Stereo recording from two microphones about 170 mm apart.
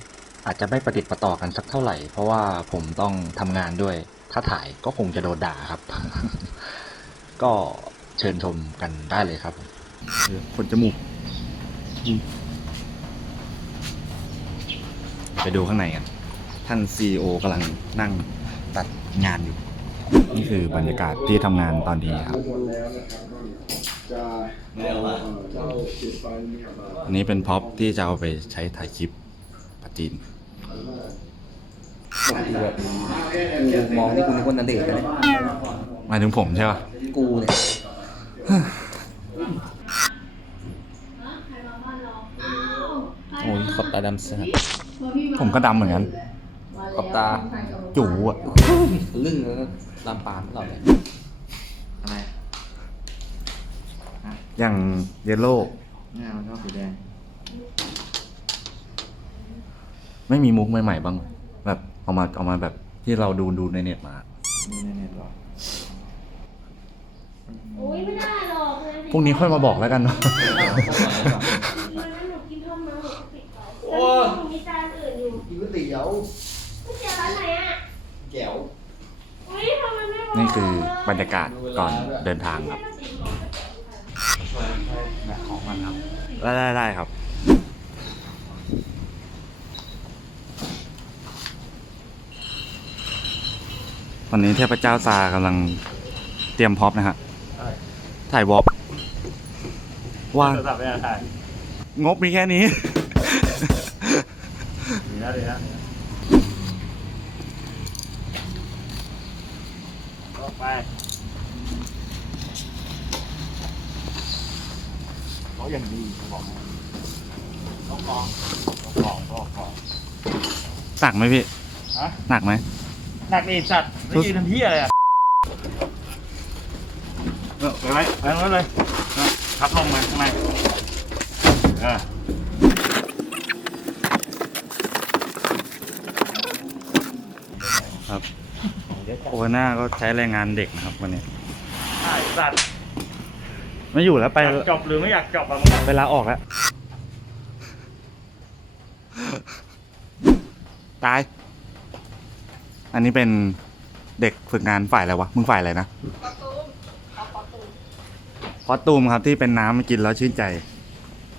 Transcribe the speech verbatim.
อาจจะไม่ประติดประต่อกันสักเท่าไหร่เพราะว่าผมต้องทำงานด้วยถ้าถ่ายก็คงจะโดนด่าครับ ก็เชิญชมกันได้เลยครับขนจมูกไปดูข้างในกันท่าน ซี อี โอ กำลังนั่งตัดงานอยู่นี่คือบรรยากาศที่ทำงานตอนนี้ครับอันนี้เป็นพ็อปที่จะเอาไปใช้ถ่ายคลิปปะจีนกูมองที่กูเป็นคนนันเดชเลยหมายถึงผมใช่ป่ะกูเนี่ยโอ้ยขอบตาดำสัสผมก็ดำเหมือนกันขอบตาจู่อ่ะลึ่งแล้วก็ลำปามตลอดเลยอะไรอย่างเยลโล่เนี่ยมันชอบสีแดงไม่มีมุกใหม่ๆบ้างแบบเอามาเอามาแบบที่เราดูดูในเน็ตมาดูในเน็ตหรอโอ้ยไม่ได้หรอกพรุ่งนี้ค่อยมาบอกแล้วกันเนาะมันนั่นหนูกินท่อมมาหนูปิดไปโอ้ยมีจานอื่นอยู่กินก๋วยเตี๋ยวก๋วยเตี๋ยวร้านไหนอ่ะแจ๋วนี่คือบรรยากาศก่อนเดินทางครับของมันครับได้ได้ได้ครับตอนนี้เทพเจ้าซากำลังเตรียมพ็อปนะฮะถ่ายวอล์กว่างบมีแค่นี้ดีนะดีนะไปเขาอย่างดีบอกต้องกองต้องกองต้องกองหนักไหมพี่ฮะหนักไหมหนักนี่สัตว์ไม่ยืนทำเหี้ยอะไรอ่ะเออไปไว้ไปไว้เลยทับลงมาข้างในเออครับโอวาน่าก็ใช้แรงงานเด็กนะครับวันนี้ใช่สัตว์ไม่อยู่แล้วไปจบหรือไม่อยากจบไปลาออกแล้วตายอันนี้เป็นเด็กฝึกงานฝ่ายอะไรวะมึงฝ่ายอะไรนะคอสตูมคอสตูมคอสตูมครับที่เป็นน้ำกินแล้วชื่นใจ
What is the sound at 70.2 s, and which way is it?
Speech, centre (ahead or behind).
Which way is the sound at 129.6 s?
5° left (ahead or behind).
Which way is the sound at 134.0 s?
5° right (ahead or behind).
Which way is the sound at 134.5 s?
5° left (ahead or behind).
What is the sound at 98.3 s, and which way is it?
A man's voice, centre (ahead or behind).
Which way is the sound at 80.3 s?
15° right (ahead or behind).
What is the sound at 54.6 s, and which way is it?
Speech, 15° left (ahead or behind).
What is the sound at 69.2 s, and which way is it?
Speech, 15° left (ahead or behind).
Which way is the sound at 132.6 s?
5° left (ahead or behind).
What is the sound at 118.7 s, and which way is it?
Speech, 20° right (ahead or behind).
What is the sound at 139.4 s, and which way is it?
Speech, 5° left (ahead or behind).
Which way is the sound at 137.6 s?
Centre (ahead or behind).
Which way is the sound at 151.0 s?
Centre (ahead or behind).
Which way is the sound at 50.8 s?
Centre (ahead or behind).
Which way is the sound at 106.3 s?
Centre (ahead or behind).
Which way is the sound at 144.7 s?
30° left (ahead or behind).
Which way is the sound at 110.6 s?
25° left (ahead or behind).